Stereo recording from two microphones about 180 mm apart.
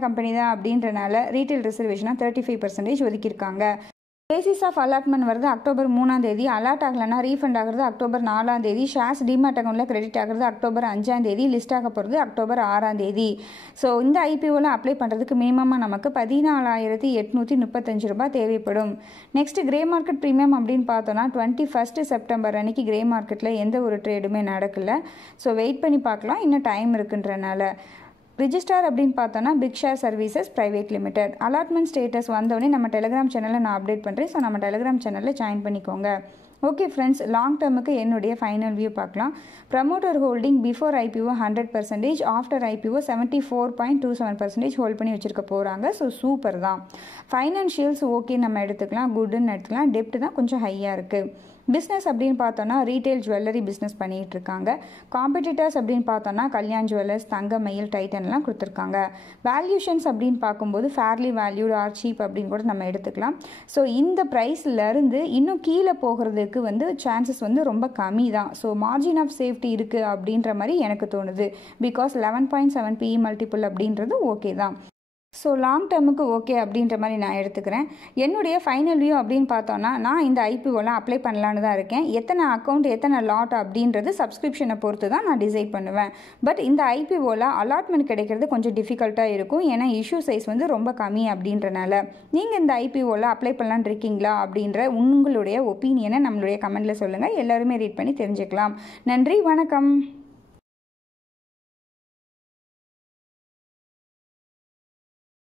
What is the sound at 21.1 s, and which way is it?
A woman's voice, 10° right (ahead or behind).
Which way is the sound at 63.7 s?
10° right (ahead or behind).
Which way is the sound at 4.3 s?
Centre (ahead or behind).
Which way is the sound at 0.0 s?
15° right (ahead or behind).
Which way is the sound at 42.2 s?
10° right (ahead or behind).